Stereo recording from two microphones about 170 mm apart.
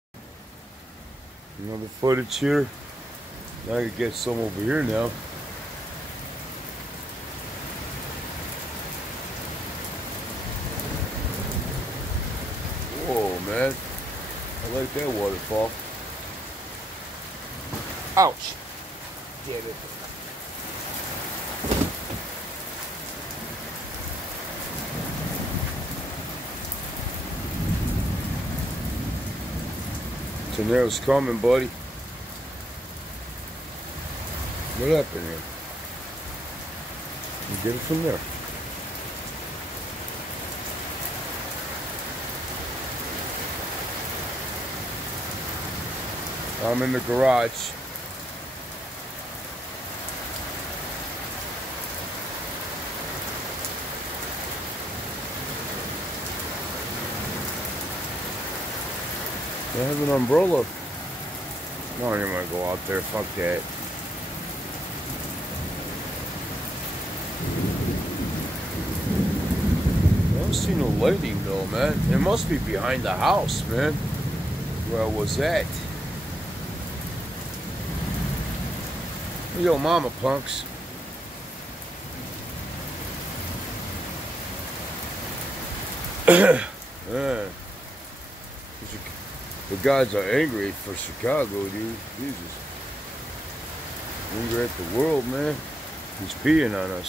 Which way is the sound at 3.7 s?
5° right (ahead or behind).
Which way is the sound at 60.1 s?
5° left (ahead or behind).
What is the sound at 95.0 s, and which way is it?
Speech, 5° left (ahead or behind).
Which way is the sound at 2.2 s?
Centre (ahead or behind).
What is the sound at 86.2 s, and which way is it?
Speech, 10° right (ahead or behind).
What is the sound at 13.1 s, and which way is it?
Rain on surface, 5° left (ahead or behind).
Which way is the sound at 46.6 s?
5° right (ahead or behind).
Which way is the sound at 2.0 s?
20° right (ahead or behind).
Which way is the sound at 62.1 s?
15° right (ahead or behind).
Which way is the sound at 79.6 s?
Centre (ahead or behind).